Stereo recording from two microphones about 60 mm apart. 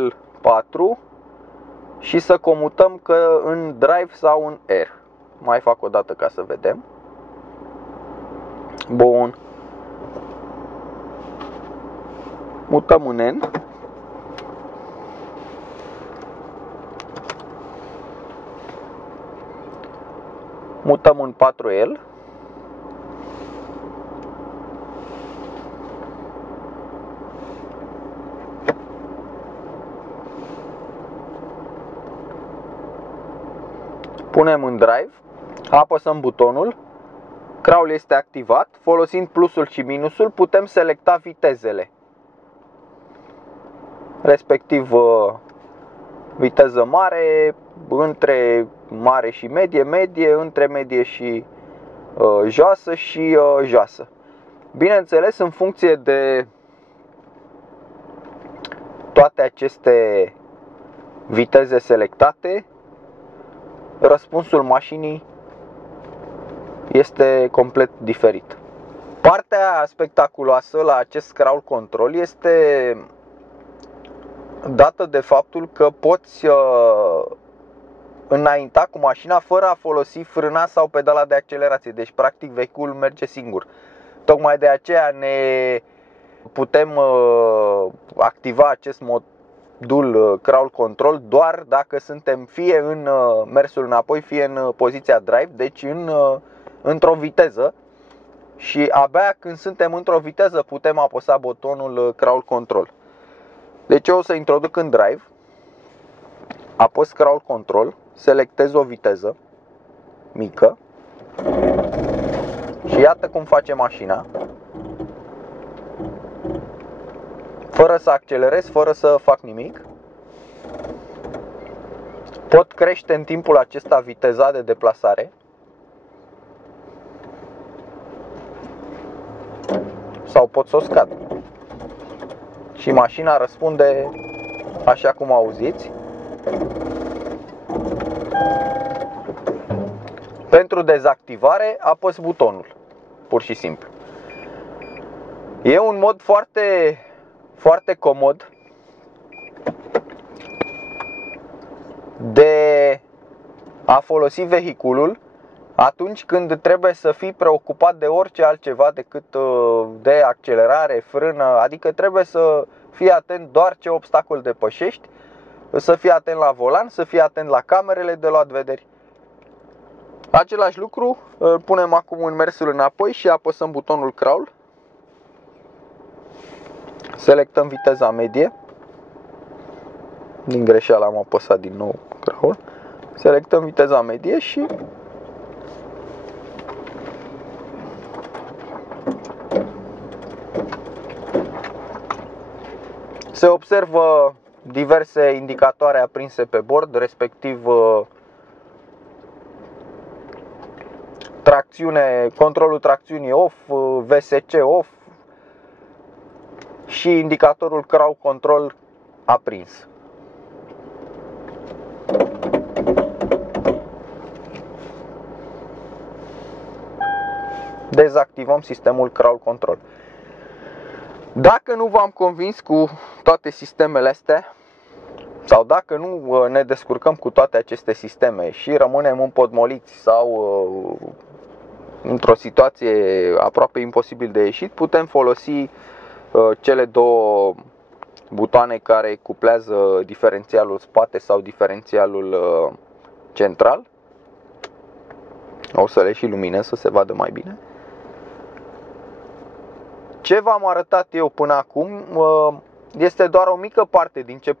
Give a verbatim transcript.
patru și să comutăm că în Drive sau în Air. Mai fac o dată ca să vedem. Bun. Mutăm în N. Mutăm în patru L. Punem în Drive, apăsăm butonul, crawl este activat, folosind plusul și minusul putem selecta vitezele, respectiv viteză mare, între mare și medie, medie, între medie și uh, joasă și uh, joasă. Bineînțeles, în funcție de toate aceste viteze selectate, răspunsul mașinii este complet diferit. Partea spectaculoasă la acest crawl control este dată de faptul că poți uh, înainta cu mașina fără a folosi frâna sau pedala de accelerație. Deci practic vehiculul merge singur. Tocmai de aceea ne putem uh, activa acest modul uh, crawl control doar dacă suntem fie în uh, mersul înapoi, fie în uh, poziția drive, deci în, uh, într-o viteză. Și abia când suntem într-o viteză putem apăsa butonul uh, crawl control. Deci eu o să introduc în drive, apăs crawl control, selectez o viteză mică și iată cum face mașina, fără să accelerez, fără să fac nimic. Pot crește în timpul acesta viteza de deplasare sau pot să o scad. Și mașina răspunde așa cum auziți. Pentru dezactivare apăs butonul, pur și simplu. E un mod foarte, foarte comod de a folosi vehiculul atunci când trebuie să fii preocupat de orice altceva decât de accelerare, frână, adică trebuie să fii atent doar ce obstacol depășești, să fii atent la volan, să fii atent la camerele de luat vederi. Același lucru îl punem acum în mersul înapoi și apăsăm butonul crawl. Selectăm viteza medie. Din greșeală am apăsat din nou crawl. Selectăm viteza medie și se observă diverse indicatoare aprinse pe bord, respectiv tracțiune, controlul tracțiunii off, V S C off și indicatorul crawl control aprins. Dezactivăm sistemul crawl control. Dacă nu v-am convins cu toate sistemele astea, sau dacă nu ne descurcăm cu toate aceste sisteme și rămânem împotmoliți sau într-o situație aproape imposibil de ieșit, putem folosi cele două butoane care cuplează diferențialul spate sau diferențialul central. O să le și luminez să se vadă mai bine. Ce v-am arătat eu până acum este doar o mică parte din ce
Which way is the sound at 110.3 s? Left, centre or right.
Left.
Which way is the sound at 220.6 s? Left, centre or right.
Left.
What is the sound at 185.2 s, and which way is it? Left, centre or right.
Vehicle, left.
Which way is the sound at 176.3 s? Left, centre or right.
Left.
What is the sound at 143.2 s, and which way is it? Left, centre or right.
Vehicle, left.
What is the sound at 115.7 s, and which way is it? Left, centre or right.
Thunder, left.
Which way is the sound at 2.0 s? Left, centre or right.
Left.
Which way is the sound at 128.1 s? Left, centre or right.
Left.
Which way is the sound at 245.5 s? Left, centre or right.
Left.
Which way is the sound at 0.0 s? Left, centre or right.
Left.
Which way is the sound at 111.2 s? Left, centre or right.
Left.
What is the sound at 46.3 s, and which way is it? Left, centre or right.
Speech, left.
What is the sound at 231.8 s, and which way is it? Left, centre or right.
Speech, left.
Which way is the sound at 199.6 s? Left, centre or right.
Left.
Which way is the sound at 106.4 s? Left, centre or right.
Left.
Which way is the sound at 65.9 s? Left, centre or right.
Left.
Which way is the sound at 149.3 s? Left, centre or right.
Left.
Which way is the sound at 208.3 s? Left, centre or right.
Left.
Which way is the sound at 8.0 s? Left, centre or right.
Left.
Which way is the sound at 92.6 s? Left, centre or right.
Left.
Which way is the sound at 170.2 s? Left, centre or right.
Left.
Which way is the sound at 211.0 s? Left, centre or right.
Left.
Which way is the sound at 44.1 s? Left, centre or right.
Left.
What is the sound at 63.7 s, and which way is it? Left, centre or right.
Speech, left.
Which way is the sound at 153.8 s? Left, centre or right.
Left.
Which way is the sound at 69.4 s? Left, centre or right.
Left.